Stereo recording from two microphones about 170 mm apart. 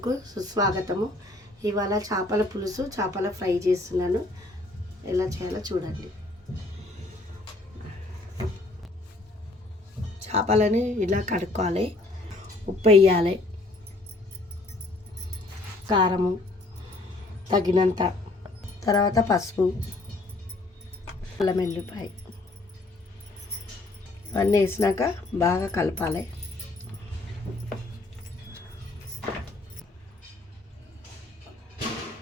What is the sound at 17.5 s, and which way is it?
Speech, 25° right (ahead or behind).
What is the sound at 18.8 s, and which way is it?
Speech, 20° left (ahead or behind).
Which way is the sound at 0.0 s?
20° right (ahead or behind).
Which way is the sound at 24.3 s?
15° left (ahead or behind).